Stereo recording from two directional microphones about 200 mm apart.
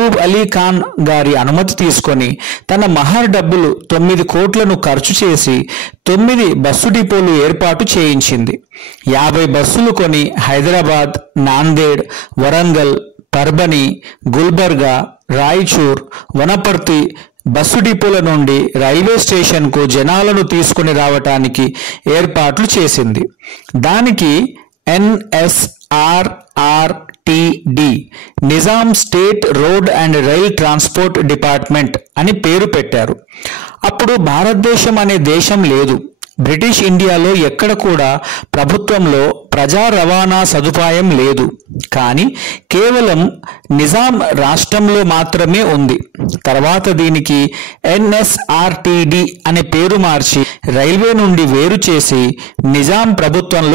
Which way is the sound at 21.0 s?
45° right (ahead or behind).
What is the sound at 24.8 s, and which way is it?
A man's voice, 45° right (ahead or behind).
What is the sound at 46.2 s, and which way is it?
A man's voice, 40° right (ahead or behind).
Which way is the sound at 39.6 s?
40° right (ahead or behind).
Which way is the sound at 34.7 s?
40° right (ahead or behind).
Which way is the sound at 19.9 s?
45° right (ahead or behind).